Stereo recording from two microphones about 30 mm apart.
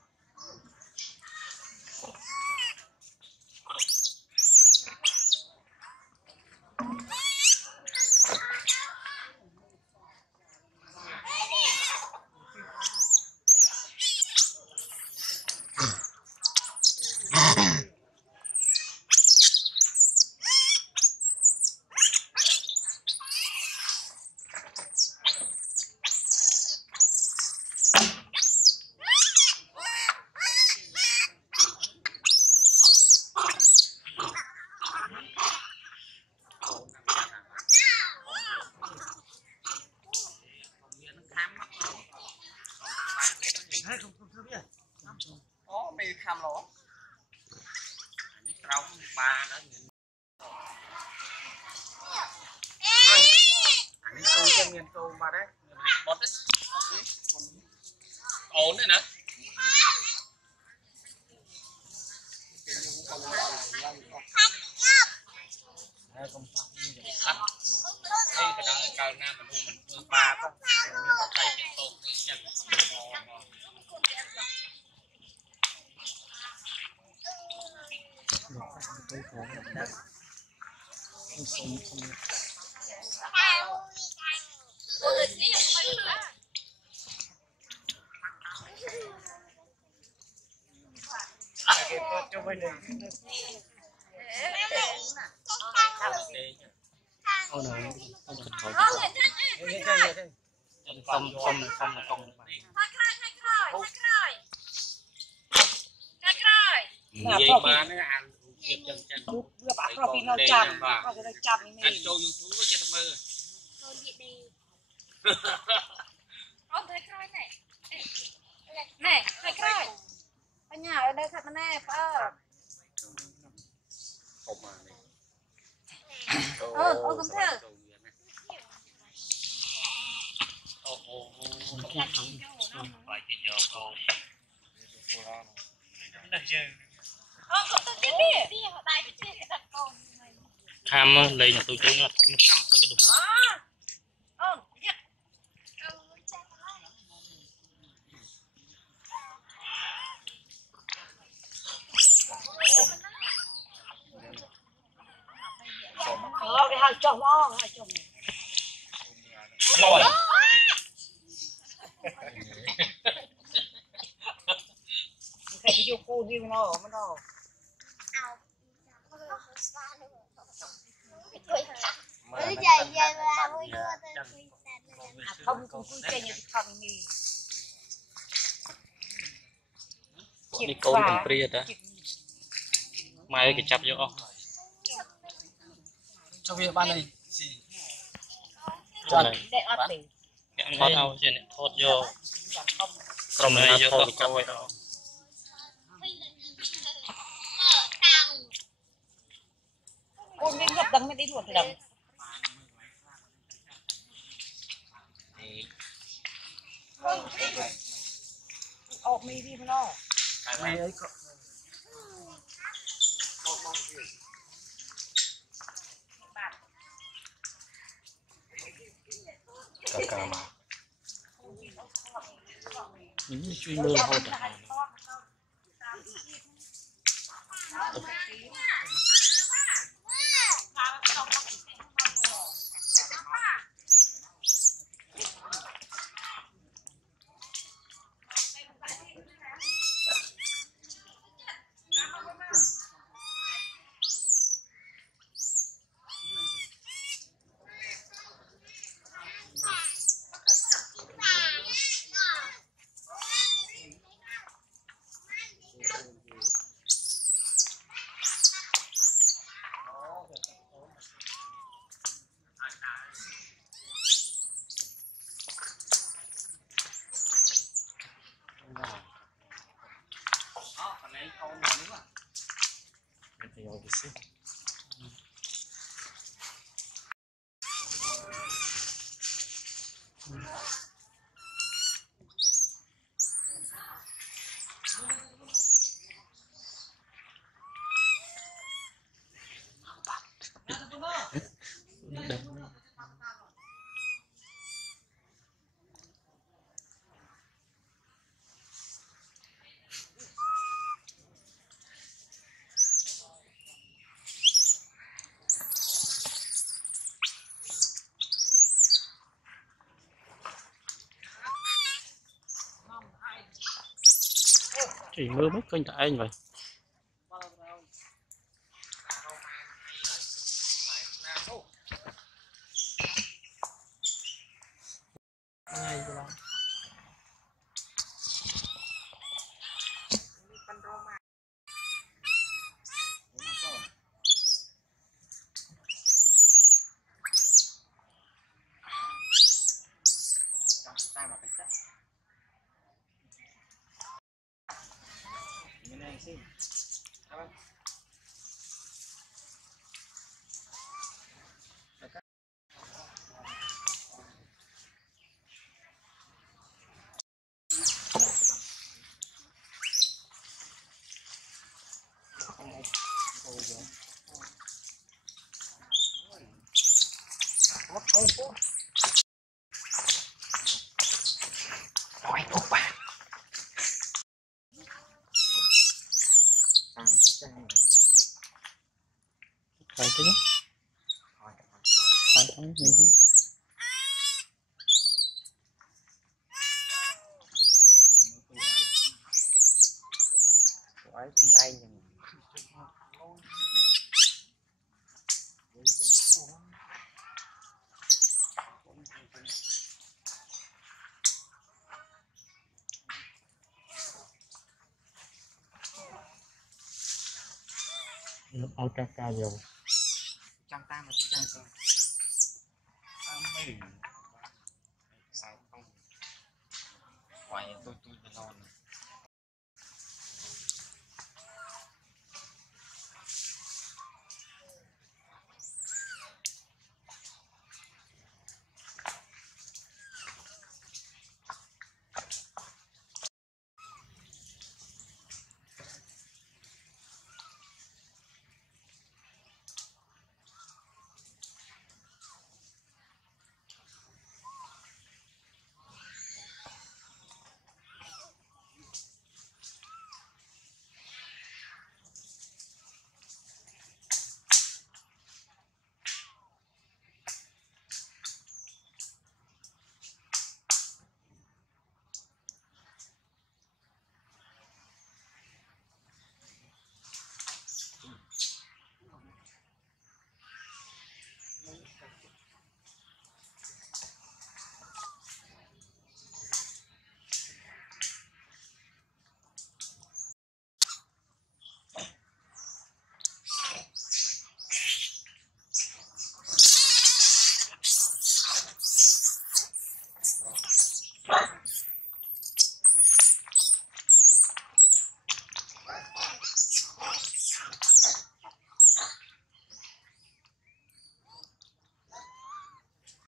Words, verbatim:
Có mì khăm lỗ rau ba đó anh tu chân nghiên tu mà đấy bột đấy ổn đấy nữa đây không phải như vậy đây cái đó cào nam mà mình phương ba đó mình có cây cái tôm này chân cây khổ đất không sống không cho bên này ô này không cần khỏi không không không là không vậy mà nó ăn vừa bắt vào pin nó chậm vào cái chậm này anh cho YouTube có chết mơ thôi bị đi ô thấy coi này này thấy coi ở nhà ở đây thật mà nè ơ không mà này ờ ô không thơ ô ô phải chỉ nhờ cô tham lấy nhà tôi chú nó không tham có cái đúng ờ cái hàng chồng ó hàng chồng rồi cái vô cô đi nó mà nó bây giờ giờ là vui không không vui chơi như thằng mì đi câu thằng pria đó mai cái chắp vô cho việc ban này gì cho này cái ăn ngon đâu trên này thốt vô còn này vô thốt câu vậy đó cô nên gặp đằng mới đi luôn thì đằng ô mi đi nó mày ấy cậu cả cả mà những chuyên môn hỗ trợ Chỉ mưa mấy kênh tại anh vậy. Ngay rồi. Sini. Apa? Ôi, ôi, bà. Thôi chứ đó. Thôi thôi như thế. Quái trên tay nhìn. Ao ca ca dầu trăm tam mà trăm tam mấy sao không quay tôi tôi tôi non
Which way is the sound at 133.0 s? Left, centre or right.
Centre.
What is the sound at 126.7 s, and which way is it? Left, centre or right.
A woman's voice, right.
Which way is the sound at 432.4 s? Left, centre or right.
Centre.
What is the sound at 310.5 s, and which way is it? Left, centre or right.
Bathtub, centre.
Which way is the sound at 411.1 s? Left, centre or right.
Centre.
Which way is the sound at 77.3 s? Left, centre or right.
Centre.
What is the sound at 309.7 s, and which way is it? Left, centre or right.
Dog, left.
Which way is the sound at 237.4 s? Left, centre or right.
Centre.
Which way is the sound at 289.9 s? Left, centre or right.
Centre.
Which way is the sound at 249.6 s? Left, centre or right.
Centre.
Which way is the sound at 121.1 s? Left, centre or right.
Right.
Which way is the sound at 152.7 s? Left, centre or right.
Right.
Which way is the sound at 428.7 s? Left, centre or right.
Centre.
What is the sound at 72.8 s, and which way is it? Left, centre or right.
Speech, centre.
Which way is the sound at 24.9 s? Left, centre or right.
Centre.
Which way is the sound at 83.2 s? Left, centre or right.
Centre.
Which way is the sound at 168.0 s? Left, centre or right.
Right.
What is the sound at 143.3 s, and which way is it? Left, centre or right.
Speech, centre.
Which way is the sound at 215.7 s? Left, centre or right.
Centre.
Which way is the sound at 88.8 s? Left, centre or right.
Centre.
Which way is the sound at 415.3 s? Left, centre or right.
Left.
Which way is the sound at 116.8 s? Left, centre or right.
Right.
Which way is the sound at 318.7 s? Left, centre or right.
Centre.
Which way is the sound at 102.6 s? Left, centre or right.
Right.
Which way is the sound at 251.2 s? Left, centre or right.
Left.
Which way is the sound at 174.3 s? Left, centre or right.
Centre.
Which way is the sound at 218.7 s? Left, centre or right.
Centre.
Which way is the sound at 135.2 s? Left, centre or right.
Right.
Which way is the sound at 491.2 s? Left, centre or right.
Centre.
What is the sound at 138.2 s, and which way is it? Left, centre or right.
A child's voice, right.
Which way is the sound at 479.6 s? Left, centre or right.
Centre.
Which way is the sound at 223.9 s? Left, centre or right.
Left.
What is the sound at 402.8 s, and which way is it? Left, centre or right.
Finger snapping, centre.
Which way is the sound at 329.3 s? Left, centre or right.
Centre.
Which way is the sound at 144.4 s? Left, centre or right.
Centre.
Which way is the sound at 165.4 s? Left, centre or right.
Centre.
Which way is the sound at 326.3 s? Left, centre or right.
Centre.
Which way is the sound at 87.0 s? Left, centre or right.
Centre.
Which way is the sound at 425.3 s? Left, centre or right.
Centre.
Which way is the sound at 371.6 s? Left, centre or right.
Centre.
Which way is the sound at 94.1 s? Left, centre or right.
Right.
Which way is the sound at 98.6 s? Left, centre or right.
Centre.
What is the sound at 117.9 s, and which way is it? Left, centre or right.
Bathtub, right.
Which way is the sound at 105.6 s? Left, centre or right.
Right.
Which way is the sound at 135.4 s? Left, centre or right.
Right.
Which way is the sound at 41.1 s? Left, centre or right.
Centre.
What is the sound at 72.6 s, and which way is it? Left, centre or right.
Speech, right.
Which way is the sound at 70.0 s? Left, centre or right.
Centre.